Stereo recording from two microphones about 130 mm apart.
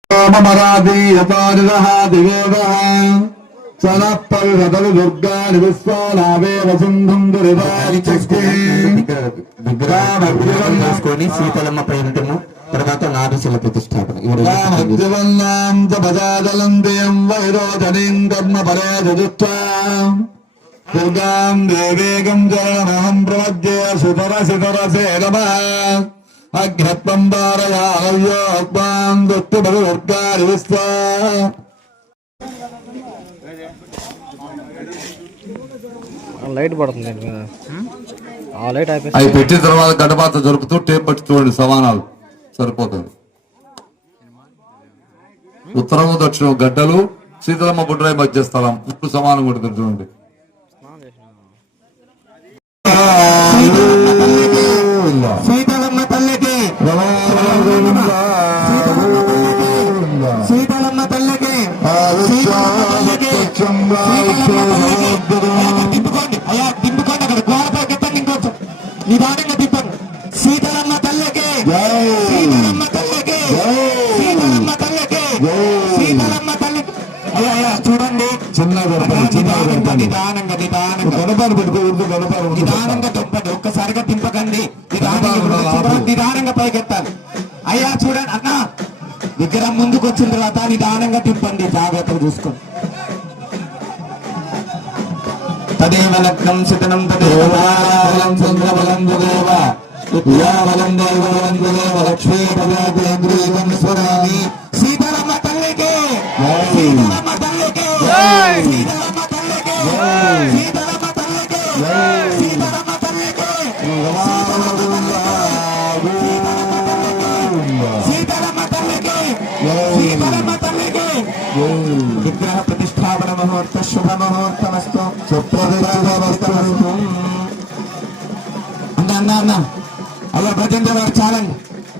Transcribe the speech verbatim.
ममरादीयतानिरः दिवोदः सनप्पविदतु दुर्गानि विश्वानावे वसुन्धं दुरिदारिचक्ति విగ్రహం చేసుకొని సీతలమ్మ పైనటము తర్వాత నాదశిల ప్రతిష్టాపన రామద్వన్నాం తపజాదలం దేం వైరోధనీం కర్మ పరాజదుత్వా దుర్గాం దేవేగం చరణమహం ప్రవద్యే సుతర సుతరసే నమః అగ్రత్వం వారయాలవ్యోక్వాం దుత్తు భగవర్గారి విశ్వా లైట్ పడుతుంది మీద ఆ లైట్ అయిపోయి అవి పెట్టిన తర్వాత గడపాత జరుపుతూ టేప్ పట్టి చూడండి సమానాలు సరిపోతుంది. ఉత్తరము దక్షిణం గడ్డలు సీతలమ్మ బుడ్రాయి మధ్య స్థలం ఇప్పుడు సమానం కొడుతుంది చూడండి. సీతలమ్మ తల్లికి సీతలమ్మ తల్లికి అయ్యా దింపుకోండి అక్కడ గోడపై పెట్టండి ఇంకొంచెం నిదానంగా తిప్పండి. సీతలమ్మ తల్లికి సీతలమ్మ తల్లికి సీతలమ్మ తల్లికి సీతలమ్మ తల్లికి అయ్యా అయ్యా చూడండి చిన్నగా నిదానంగా నిదానంగా గడపాలు పెట్టుకోవద్దు గడపాలు నిదానంగా తొప్పండి ఒక్కసారిగా తింపకండి నిదానంగా నిదానంగా పైకెత్తాలి. అయ్యా చూడండి అన్న విగ్రహం ముందుకు వచ్చిన తర్వాత నిదానంగా తిప్పండి జాగ్రత్తగా చూసుకోండి. తదేవ లగ్నం శతనం తదేవ బలం చంద్రబలం తదేవ విద్యాబలం దేవబలం తదేవ లక్ష్మీ పదేంద్రియం స్వరామి. సీతారామ తల్లికి సీతారామ తల్లికి సీతారామ తల్లికి సీతారామ తల్లికి సీతారామ తల్లికి సీతారామ తల్లికి సీతారామ తల్లికి విగ్రహ ప్రతిష్టాపన ముహూర్త శుభ ముహూర్తమస్తు. అన్న అన్న అన్న అలా భజన చాలండి.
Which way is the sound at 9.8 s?
40° left (ahead or behind).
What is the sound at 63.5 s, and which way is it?
Music, 30° left (ahead or behind).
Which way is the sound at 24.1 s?
50° left (ahead or behind).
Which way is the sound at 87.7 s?
65° left (ahead or behind).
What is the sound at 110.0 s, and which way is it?
Music, 10° right (ahead or behind).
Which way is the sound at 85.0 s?
55° left (ahead or behind).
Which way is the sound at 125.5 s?
50° left (ahead or behind).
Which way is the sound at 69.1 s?
60° left (ahead or behind).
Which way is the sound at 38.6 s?
15° right (ahead or behind).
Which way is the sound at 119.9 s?
45° left (ahead or behind).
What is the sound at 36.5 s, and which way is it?
Speech, 15° right (ahead or behind).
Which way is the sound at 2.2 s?
50° right (ahead or behind).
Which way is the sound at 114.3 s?
50° left (ahead or behind).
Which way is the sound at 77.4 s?
50° left (ahead or behind).